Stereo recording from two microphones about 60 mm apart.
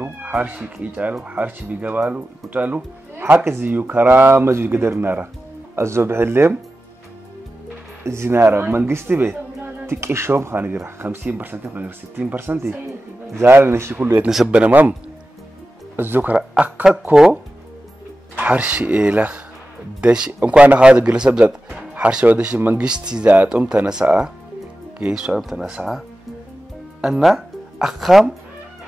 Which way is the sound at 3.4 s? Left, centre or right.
Right.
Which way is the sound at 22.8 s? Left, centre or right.
Centre.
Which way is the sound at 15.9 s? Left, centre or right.
Right.